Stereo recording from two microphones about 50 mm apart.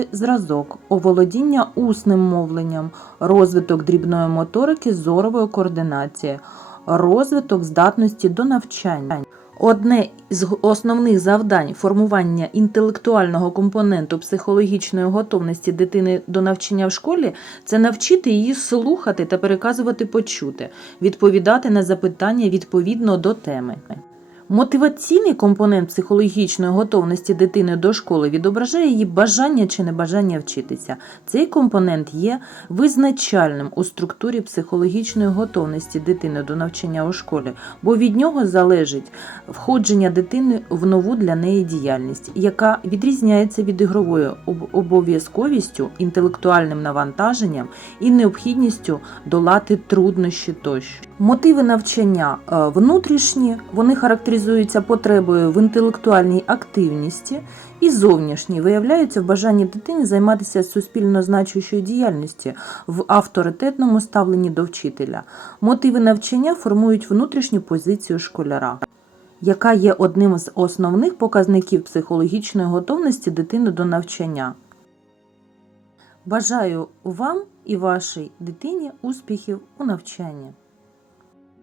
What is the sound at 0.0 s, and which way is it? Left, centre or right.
Speech, right.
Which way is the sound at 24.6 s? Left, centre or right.
Right.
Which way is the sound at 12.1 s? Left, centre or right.
Right.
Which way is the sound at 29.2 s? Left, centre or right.
Centre.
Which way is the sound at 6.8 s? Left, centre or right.
Right.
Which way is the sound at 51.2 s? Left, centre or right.
Right.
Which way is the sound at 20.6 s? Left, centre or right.
Centre.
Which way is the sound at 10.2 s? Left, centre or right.
Centre.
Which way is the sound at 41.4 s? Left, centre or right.
Right.